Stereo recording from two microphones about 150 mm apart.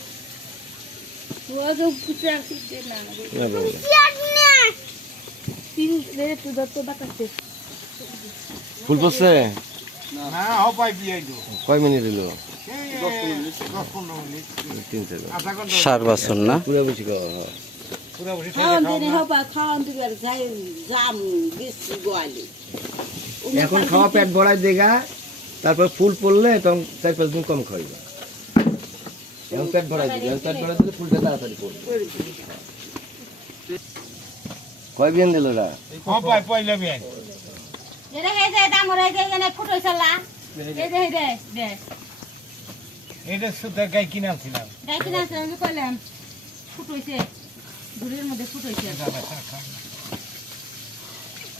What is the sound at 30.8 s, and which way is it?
Speech, 35° left (ahead or behind).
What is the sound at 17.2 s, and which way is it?
Speech, 60° right (ahead or behind).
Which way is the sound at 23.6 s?
55° right (ahead or behind).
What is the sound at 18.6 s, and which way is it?
Speech, 35° right (ahead or behind).